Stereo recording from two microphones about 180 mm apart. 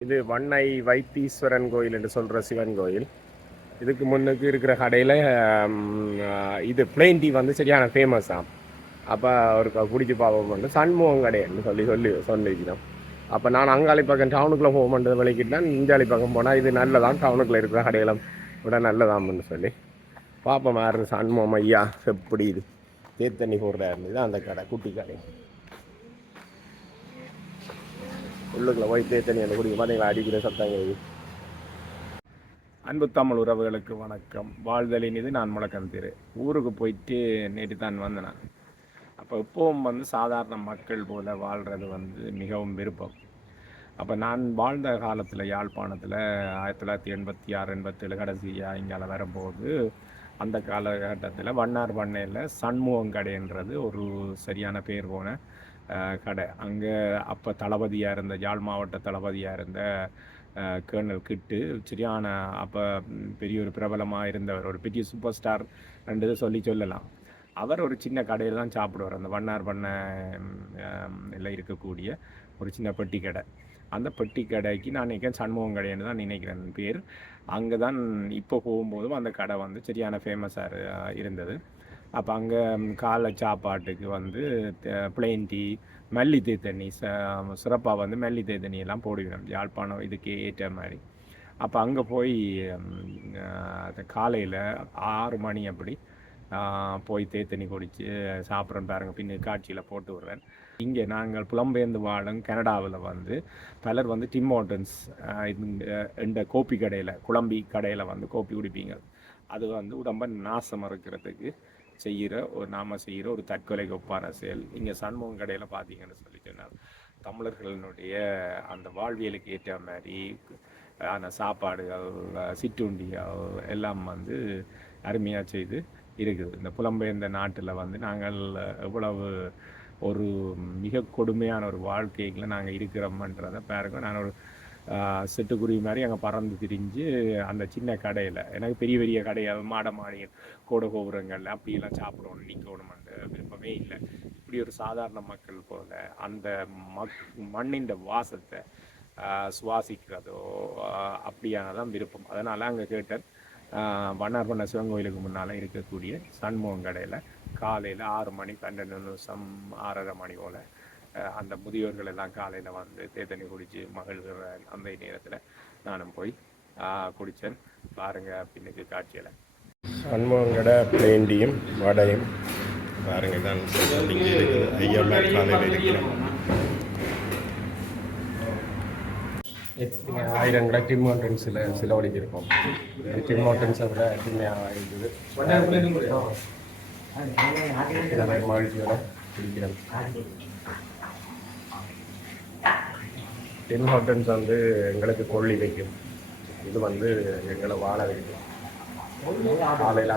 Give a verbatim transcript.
இது வண்ணை வைத்தீஸ்வரன் கோயில் என்று சொல்கிற சிவன் கோயில். இதுக்கு முன்னுக்கு இருக்கிற கடையில் இது பிளெயின் டீ வந்து சரியான ஃபேமஸ் ஆம். அப்போ ஒரு குடிச்சு பார்ப்போம் வந்து சண்முகம் கடைன்னு சொல்லி சொல்லி சொல்லிக்கிறோம். அப்போ நான் அங்காளி பக்கம் டவுனுக்குள்ளே போக மாட்டேது விலைக்கிட்டேன். இஞ்சாலி பக்கம் போனால் இது நல்லதான், டவுனுக்குள்ளே இருக்கிற கடையெல்லாம் விட நல்லதாம்னு சொல்லி பார்ப்போம். யாரு சண்முகம் ஐயா எப்படி இது தேத்தண்ணி போடுறா இருந்தது அந்த கடை, குட்டி கடை. உள்ளுக்குள்ள போய் தேத்தண்ணி அந்த குடிக்க பார்த்தீங்களா அடிக்கிற சத்தங்கிறது. அன்பு தமிழ் உறவுகளுக்கு வணக்கம். வாழ்தலின் இது நான் முழக்கம் திரு. ஊருக்கு போயிட்டு நேற்று தான் வந்தேன். அப்போ இப்போவும் வந்து சாதாரண மக்கள் போல் வாழ்கிறது வந்து மிகவும் விருப்பம். அப்போ நான் வாழ்ந்த காலத்தில் யாழ்ப்பாணத்தில் ஆயிரத்தி தொள்ளாயிரத்தி எண்பத்தி ஆறு எண்பத்தேழு கடைசியாக இங்கால வரும்போது அந்த காலகட்டத்தில் வண்ணார் பண்ணையில் சண்முகம் கடைன்றது ஒரு சரியான பேர் போன கடை. அங்கே அப்போ தளபதியாக இருந்த யாழ் மாவட்ட தளபதியாக இருந்த கேர்னல் கிட்டு சரியான அப்போ பெரிய ஒரு பிரபலமாக இருந்தவர், ஒரு பெரிய சூப்பர் ஸ்டார் ரெண்டு சொல்லி சொல்லலாம். அவர் ஒரு சின்ன கடையில் தான் சாப்பிடுவார். அந்த வண்ணார் பண்ணை எல்லாம் இருக்கக்கூடிய ஒரு சின்ன பெட்டி கடை. அந்த பெட்டி கடைக்கு நான் நினைக்கிறேன் சண்முகம் கடைன்னு தான் நினைக்கிறேன் பேர். அங்கே தான் இப்போ போகும்போதும் அந்த கடை வந்து சரியான ஃபேமஸாக இருந்தது. அப்போ அங்கே காலை சாப்பாட்டுக்கு வந்து பிளெயின் டீ, மல்லித்தே தண்ணி ச சிறப்பாக வந்து மல்லித்தே தண்ணியெல்லாம் போடுவேன் யாழ்ப்பாணம் இதுக்கு ஏற்ற மாதிரி. அப்போ அங்கே போய் காலையில் ஆறு மணி அப்படி போய் தேத்தண்ணி குடித்து சாப்பிட்றேன் பாருங்கள். பின்ன காட்சியில் போட்டு விடுறேன். இங்கே நாங்கள் புலம்பெயர்ந்து வாழும் கனடாவில் வந்து பலர் வந்து டிம் ஹோட்டல்ஸ் இந்த கோப்பி கடையில் குழம்பி கடையில் வந்து கோப்பி குடிப்பீங்க. அது வந்து உடம்பை நாசம் இருக்கிறதுக்கு செய்கிற ஒரு நாம் செய்கிற ஒரு தற்கொலைக்கு ஒப்பான செயல். இங்கே சண்முகம் கடையில் பார்த்தீங்கன்னு சொல்லி சொன்னால் தமிழர்களுடைய அந்த வாழ்வியலுக்கு ஏற்ற மாதிரி அந்த சாப்பாடுகள் சிற்றுண்டிகள் எல்லாம் வந்து அருமையாக செய்து இருக்குது. இந்த புலம்பெயர்ந்த நாட்டில் வந்து நாங்கள் எவ்வளவு ஒரு மிக கொடுமையான ஒரு வாழ்க்கைகளை நாங்கள் இருக்கிறோம்ன்றதை பாருங்க. நான் ஒரு சிட்டுக்குருவி மாதிரி அங்கே பறந்து திரிஞ்சு அந்த சின்ன கடையில் எனக்கு பெரிய பெரிய கடைகள் மாட மாடிகள் கோட கோபுரங்கள் அப்படியெல்லாம் சாப்பிடணும் நிற்கணுமென்ற விருப்பமே இல்லை. இப்படி ஒரு சாதாரண மக்கள் போல அந்த மக் மண்ணின் வாசத்தை சுவாசிக்கிறதோ அப்படியானதான் விருப்பம். அதனால் அங்கே கேட்டேன் வண்ணார் பண்ண சிவன் கோயிலுக்கு முன்னால் இருக்கக்கூடிய சண்முகம் கடையில் காலையில் ஆறு மணி பன்னெண்டு நிமிஷம் ஆறரை மணி போல் அந்த முதியோர்கள் எல்லாம் காலையில் வந்து தேத்தண்ணி குடித்து மகிழ்கிற அந்த நேரத்தில் நானும் போய் குடித்தேன் பாருங்கள். பின்னுக்கு காட்சியில் சண்முகம் கடை பிளேண்டியும் வடையும் பாருங்கள் தான் இங்கே இருக்குது. ஐயா மேல் காலையில் இருக்கிறோம். ஆயிரம் கடை டிம் ஹோட்டல்ஸில் செலவழிக்கிருக்கோம். டிம் ஹோட்டல்ஸை விட அருமையாக இருக்குது. மகிழ்ச்சியோட குடிக்கிறேன். டிம் ஹோட்டல்ஸ் வந்து எங்களுக்கு கொள்ளி வைக்கும், இது வந்து எங்களை வாழ வைக்கும். காலையில்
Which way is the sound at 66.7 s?
10° right (ahead or behind).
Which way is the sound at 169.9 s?
5° left (ahead or behind).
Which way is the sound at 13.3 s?
5° right (ahead or behind).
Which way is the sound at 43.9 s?
10° right (ahead or behind).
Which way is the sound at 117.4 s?
10° right (ahead or behind).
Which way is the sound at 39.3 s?
10° right (ahead or behind).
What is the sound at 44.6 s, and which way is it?
Speech, 10° right (ahead or behind).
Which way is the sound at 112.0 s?
10° right (ahead or behind).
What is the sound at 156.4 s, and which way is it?
Speech, 10° right (ahead or behind).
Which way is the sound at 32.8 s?
10° right (ahead or behind).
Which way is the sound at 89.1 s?
10° right (ahead or behind).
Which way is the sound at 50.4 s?
10° right (ahead or behind).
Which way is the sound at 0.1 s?
5° right (ahead or behind).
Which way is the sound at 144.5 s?
10° right (ahead or behind).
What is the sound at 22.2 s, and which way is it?
Speech, 20° right (ahead or behind).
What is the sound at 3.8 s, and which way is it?
A man's voice, centre (ahead or behind).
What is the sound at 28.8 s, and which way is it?
Speech, 20° right (ahead or behind).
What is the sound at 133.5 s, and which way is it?
Speech, 10° right (ahead or behind).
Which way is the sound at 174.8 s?
5° left (ahead or behind).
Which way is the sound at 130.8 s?
10° right (ahead or behind).